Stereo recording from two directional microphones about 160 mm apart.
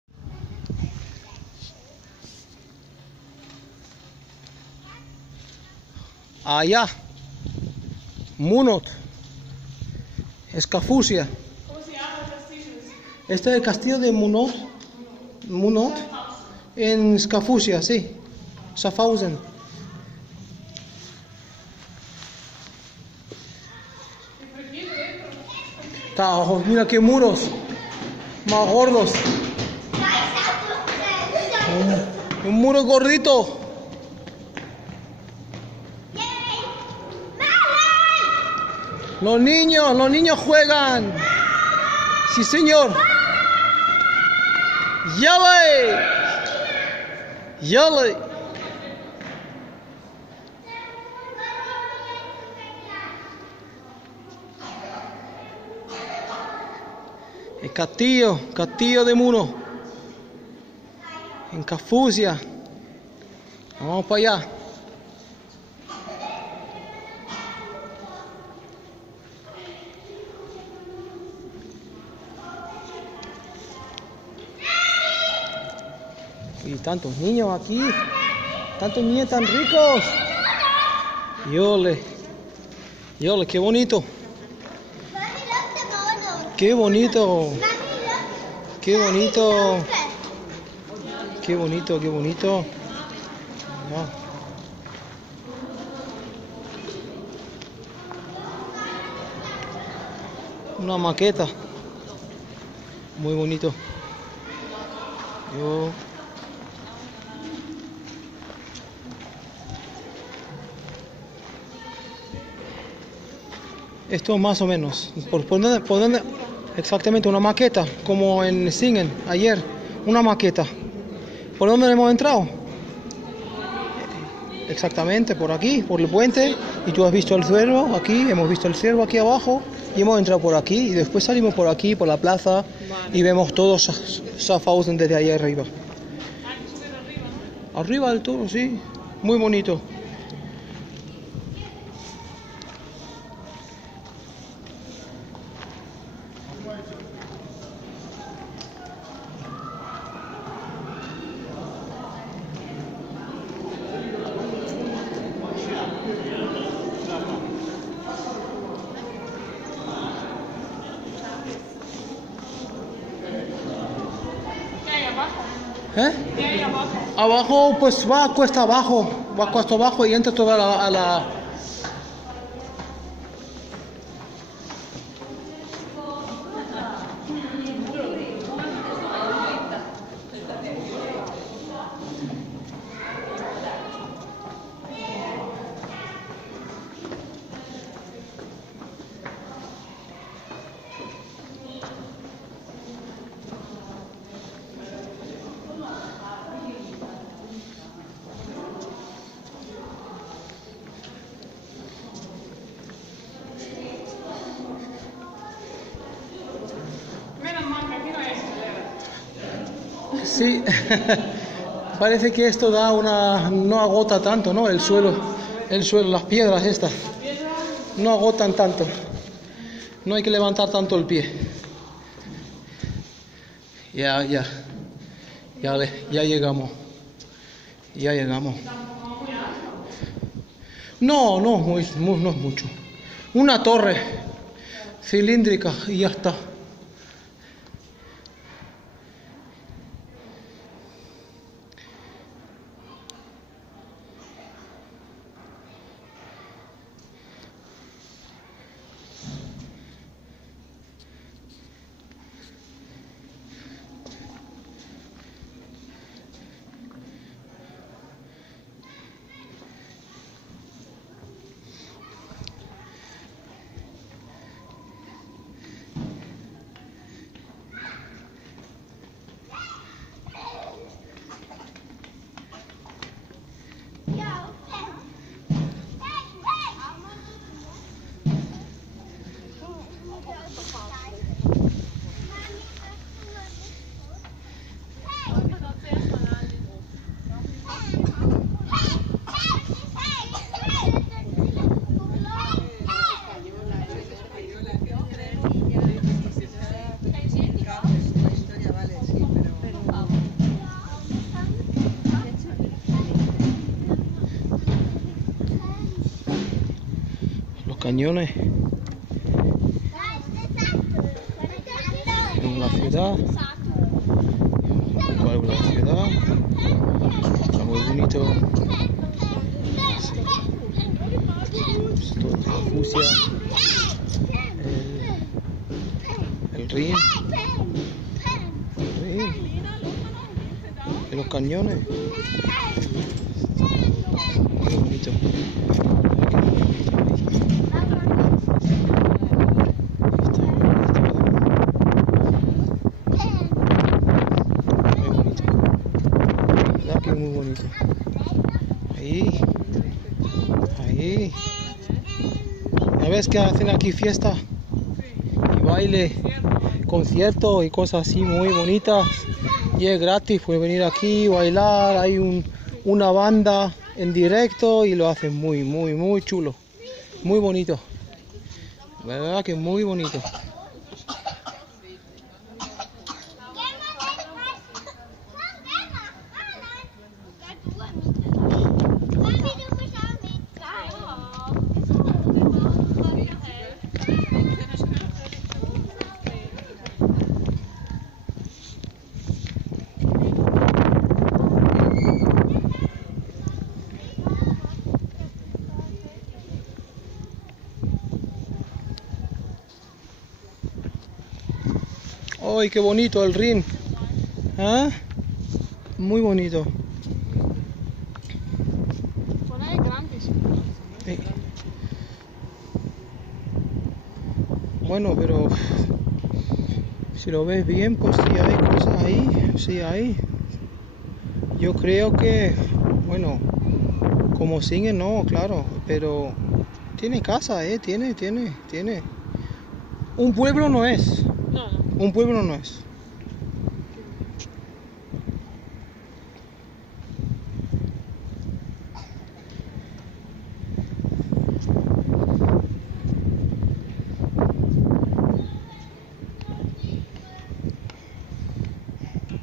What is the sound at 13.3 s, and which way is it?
Speech, 10° left (ahead or behind).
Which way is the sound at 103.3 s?
5° left (ahead or behind).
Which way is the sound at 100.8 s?
Centre (ahead or behind).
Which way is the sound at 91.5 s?
5° left (ahead or behind).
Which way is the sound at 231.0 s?
Centre (ahead or behind).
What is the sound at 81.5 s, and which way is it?
Speech, 5° left (ahead or behind).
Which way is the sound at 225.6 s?
5° left (ahead or behind).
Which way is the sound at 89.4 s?
5° left (ahead or behind).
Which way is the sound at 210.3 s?
15° left (ahead or behind).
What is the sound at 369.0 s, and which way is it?
Speech, 5° left (ahead or behind).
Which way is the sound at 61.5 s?
5° left (ahead or behind).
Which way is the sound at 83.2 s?
5° left (ahead or behind).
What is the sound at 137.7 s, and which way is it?
Speech, 5° right (ahead or behind).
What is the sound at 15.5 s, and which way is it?
Speech, 10° left (ahead or behind).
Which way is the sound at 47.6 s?
5° left (ahead or behind).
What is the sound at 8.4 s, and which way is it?
Speech, 15° left (ahead or behind).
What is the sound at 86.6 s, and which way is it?
Speech, 5° right (ahead or behind).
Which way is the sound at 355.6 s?
5° right (ahead or behind).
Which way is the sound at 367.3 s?
5° right (ahead or behind).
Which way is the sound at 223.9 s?
5° left (ahead or behind).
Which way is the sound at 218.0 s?
10° left (ahead or behind).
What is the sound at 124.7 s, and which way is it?
A man's voice, 5° left (ahead or behind).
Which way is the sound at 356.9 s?
20° right (ahead or behind).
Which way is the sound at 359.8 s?
5° right (ahead or behind).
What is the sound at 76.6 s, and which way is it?
Speech, 10° left (ahead or behind).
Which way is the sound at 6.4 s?
10° left (ahead or behind).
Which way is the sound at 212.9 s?
15° left (ahead or behind).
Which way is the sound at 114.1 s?
Centre (ahead or behind).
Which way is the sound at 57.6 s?
5° left (ahead or behind).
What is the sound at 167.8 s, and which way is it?
A man's voice, 10° left (ahead or behind).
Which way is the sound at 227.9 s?
5° left (ahead or behind).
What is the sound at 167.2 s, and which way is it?
A man's voice, centre (ahead or behind).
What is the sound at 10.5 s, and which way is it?
Speech, 15° left (ahead or behind).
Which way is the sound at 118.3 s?
Centre (ahead or behind).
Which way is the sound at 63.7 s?
5° left (ahead or behind).